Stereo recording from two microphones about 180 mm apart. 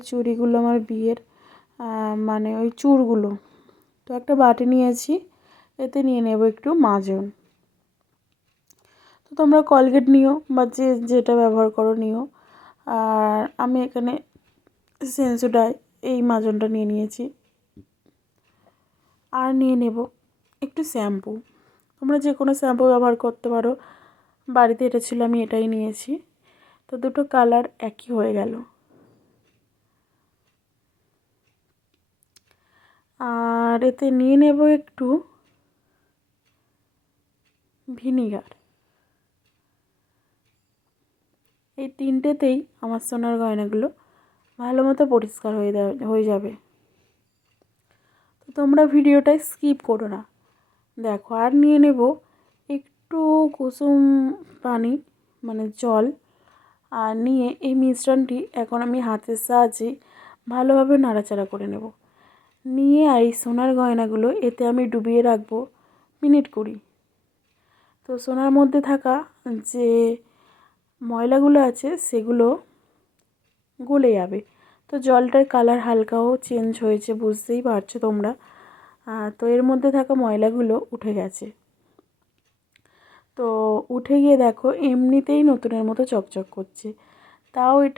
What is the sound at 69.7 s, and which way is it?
Speech, 5° left (ahead or behind).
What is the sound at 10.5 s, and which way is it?
Speech, 15° right (ahead or behind).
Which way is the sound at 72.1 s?
5° left (ahead or behind).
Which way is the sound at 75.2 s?
Centre (ahead or behind).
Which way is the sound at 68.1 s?
5° left (ahead or behind).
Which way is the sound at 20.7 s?
15° right (ahead or behind).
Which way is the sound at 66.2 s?
Centre (ahead or behind).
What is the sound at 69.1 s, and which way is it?
Speech, 5° right (ahead or behind).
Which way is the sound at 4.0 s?
20° right (ahead or behind).